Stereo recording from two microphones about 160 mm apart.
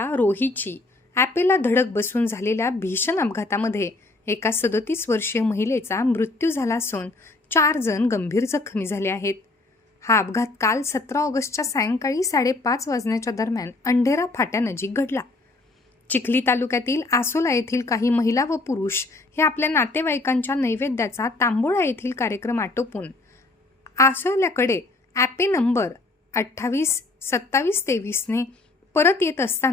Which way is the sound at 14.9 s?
15° left (ahead or behind).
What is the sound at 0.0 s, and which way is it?
A woman's voice, 10° left (ahead or behind).